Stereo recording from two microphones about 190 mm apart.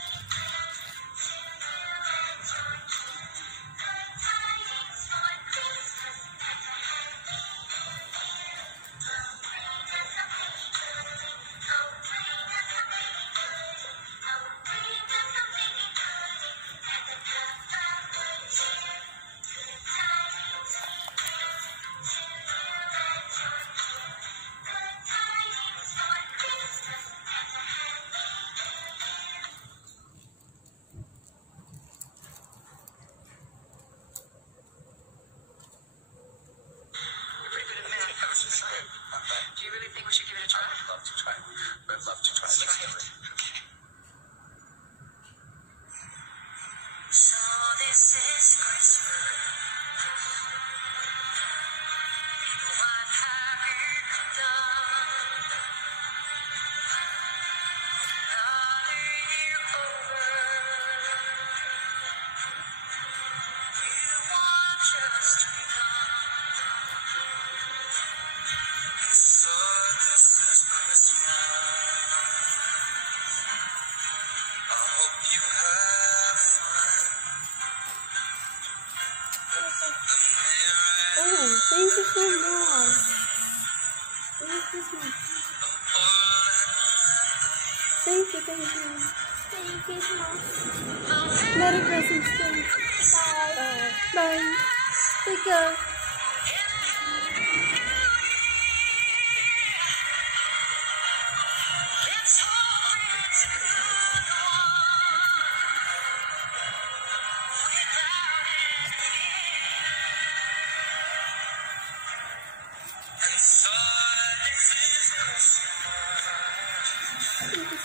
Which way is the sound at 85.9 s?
60° right (ahead or behind).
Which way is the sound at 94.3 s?
60° right (ahead or behind).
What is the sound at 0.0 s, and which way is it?
Music, 65° right (ahead or behind).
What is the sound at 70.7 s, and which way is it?
Music, 60° right (ahead or behind).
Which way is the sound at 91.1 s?
60° right (ahead or behind).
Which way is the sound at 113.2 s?
60° right (ahead or behind).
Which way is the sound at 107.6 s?
65° right (ahead or behind).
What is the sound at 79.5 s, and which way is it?
Music, 60° right (ahead or behind).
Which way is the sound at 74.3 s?
60° right (ahead or behind).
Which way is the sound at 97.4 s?
60° right (ahead or behind).